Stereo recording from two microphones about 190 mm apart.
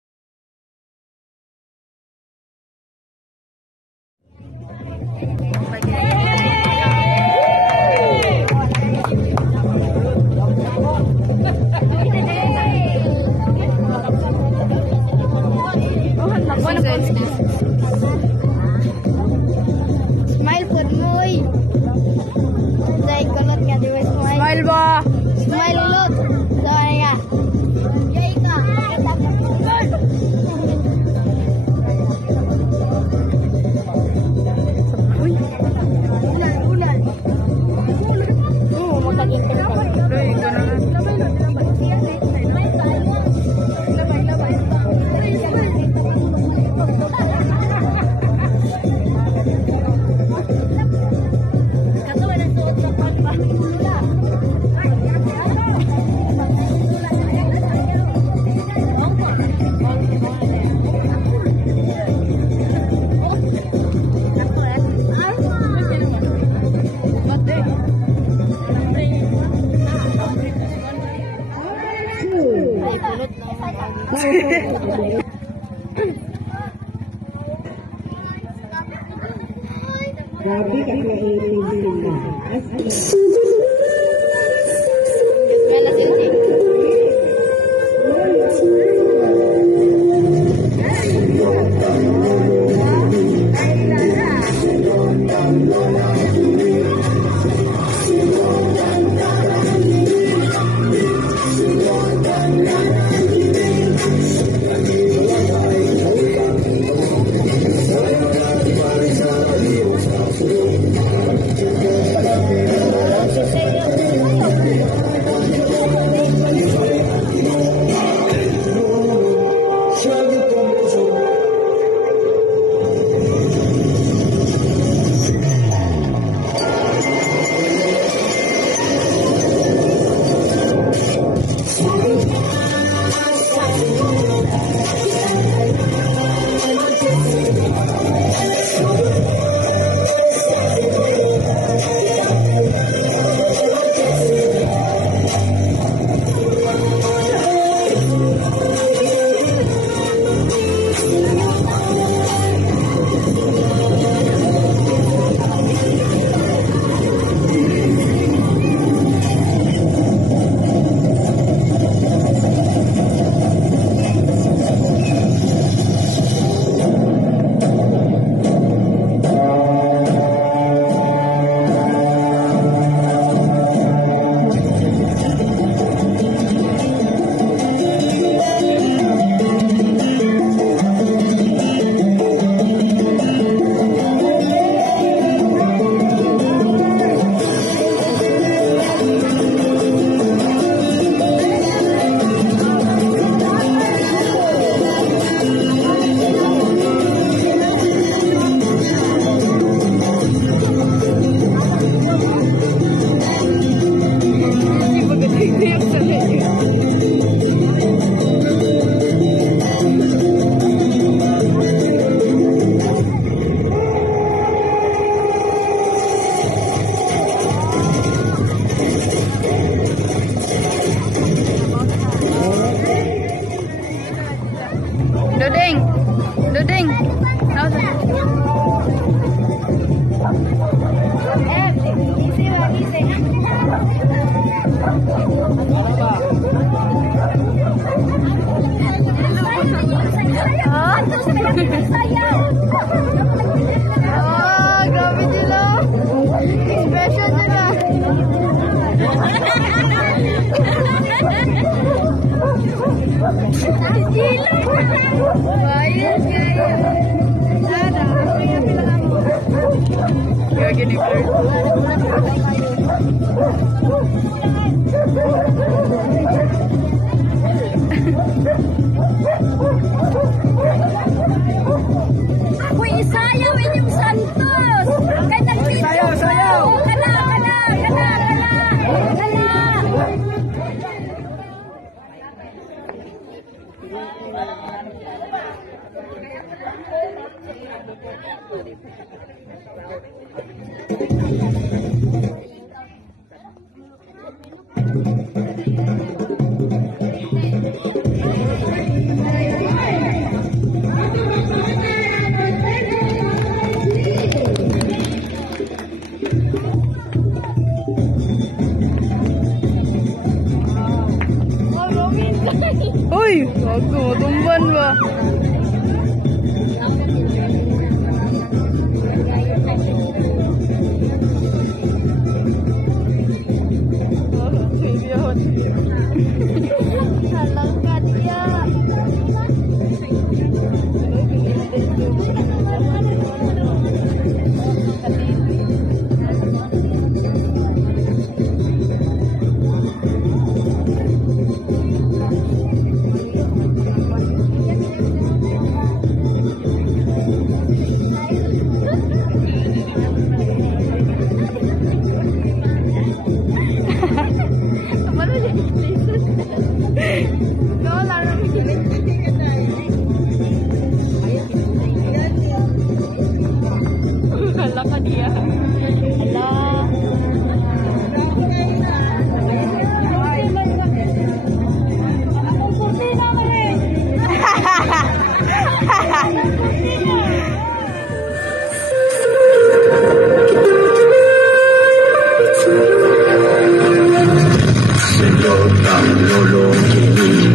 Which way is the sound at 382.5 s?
30° right (ahead or behind).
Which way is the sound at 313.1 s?
5° right (ahead or behind).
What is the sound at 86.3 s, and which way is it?
Music, 50° right (ahead or behind).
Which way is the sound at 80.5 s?
50° right (ahead or behind).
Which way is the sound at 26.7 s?
35° left (ahead or behind).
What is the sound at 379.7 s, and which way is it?
Music, 10° right (ahead or behind).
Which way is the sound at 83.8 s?
50° right (ahead or behind).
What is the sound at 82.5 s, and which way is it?
Speech, 50° right (ahead or behind).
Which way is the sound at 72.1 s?
50° right (ahead or behind).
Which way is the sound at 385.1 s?
25° right (ahead or behind).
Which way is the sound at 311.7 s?
40° right (ahead or behind).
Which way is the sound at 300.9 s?
45° left (ahead or behind).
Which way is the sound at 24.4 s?
10° right (ahead or behind).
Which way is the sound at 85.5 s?
30° right (ahead or behind).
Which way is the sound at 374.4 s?
Centre (ahead or behind).